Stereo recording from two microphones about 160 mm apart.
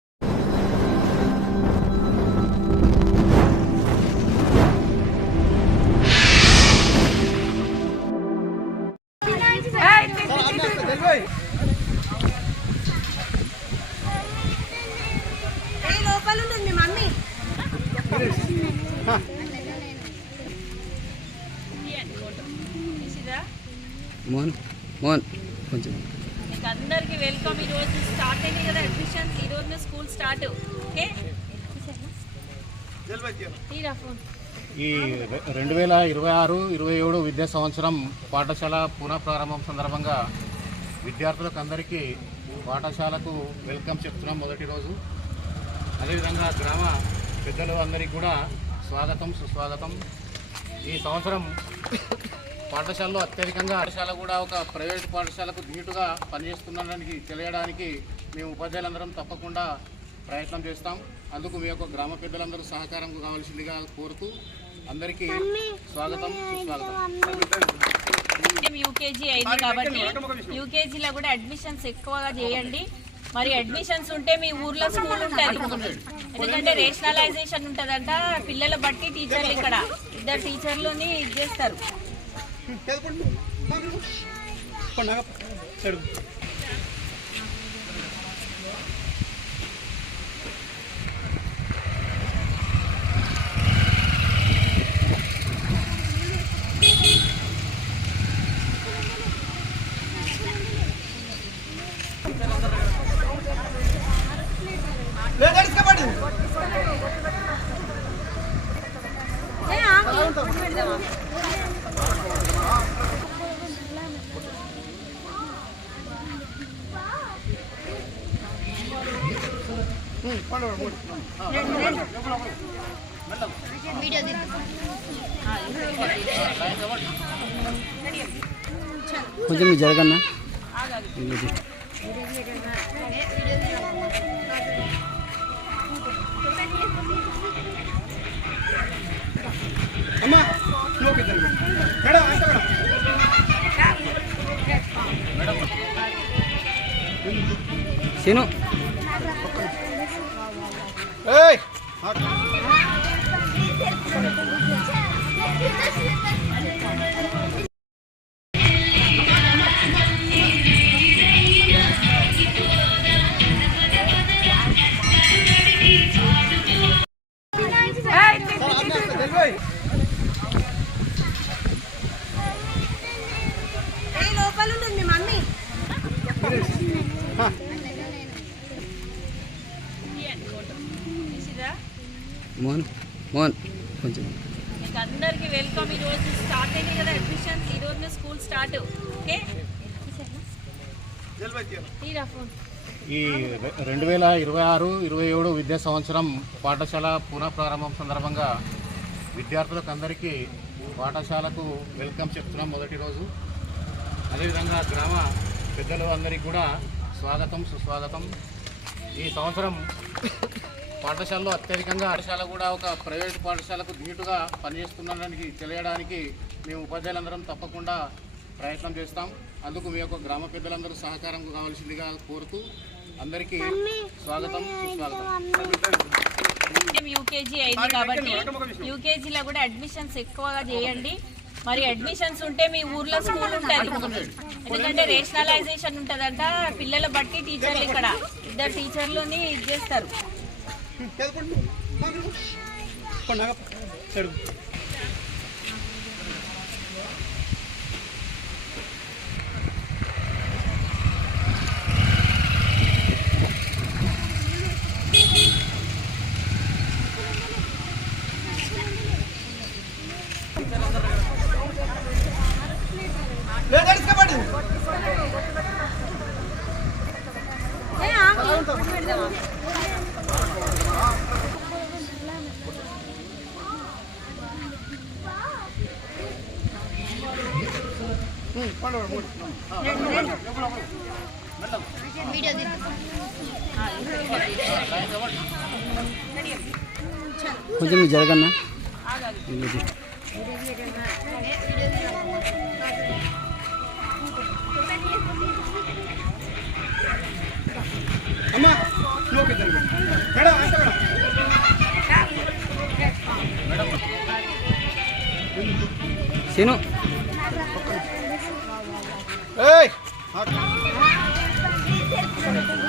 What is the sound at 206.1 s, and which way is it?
Speech, 80° right.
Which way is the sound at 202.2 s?
65° right (ahead or behind).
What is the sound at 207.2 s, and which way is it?
Speech, 70° right (ahead or behind).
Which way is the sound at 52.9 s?
25° right (ahead or behind).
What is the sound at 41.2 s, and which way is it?
A man's voice, 15° right (ahead or behind).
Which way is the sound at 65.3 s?
10° left (ahead or behind).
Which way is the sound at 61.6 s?
35° right (ahead or behind).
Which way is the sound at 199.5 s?
15° right (ahead or behind).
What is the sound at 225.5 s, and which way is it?
Speech, 90° right.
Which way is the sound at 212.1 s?
Centre (ahead or behind).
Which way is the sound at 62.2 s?
55° right (ahead or behind).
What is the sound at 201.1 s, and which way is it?
Speech, 25° right (ahead or behind).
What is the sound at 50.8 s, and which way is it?
Speech, 5° right (ahead or behind).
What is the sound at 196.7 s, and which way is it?
A man's voice, 20° right (ahead or behind).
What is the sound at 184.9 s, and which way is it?
A man's voice, 5° right (ahead or behind).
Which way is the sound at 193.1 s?
45° right (ahead or behind).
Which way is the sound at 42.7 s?
25° right (ahead or behind).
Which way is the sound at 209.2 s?
5° right (ahead or behind).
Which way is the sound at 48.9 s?
70° right (ahead or behind).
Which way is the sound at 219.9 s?
35° right (ahead or behind).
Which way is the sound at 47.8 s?
80° right.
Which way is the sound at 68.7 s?
Centre (ahead or behind).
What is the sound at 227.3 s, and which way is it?
A woman's voice, centre (ahead or behind).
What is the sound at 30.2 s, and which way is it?
A man's voice, 10° right (ahead or behind).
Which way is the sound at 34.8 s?
45° right (ahead or behind).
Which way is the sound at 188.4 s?
10° right (ahead or behind).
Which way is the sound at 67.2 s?
90° right.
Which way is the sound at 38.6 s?
10° right (ahead or behind).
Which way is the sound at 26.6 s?
5° right (ahead or behind).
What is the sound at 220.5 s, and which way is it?
A man's voice, 55° right (ahead or behind).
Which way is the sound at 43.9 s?
65° right (ahead or behind).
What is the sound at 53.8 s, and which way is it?
Speech, 5° left (ahead or behind).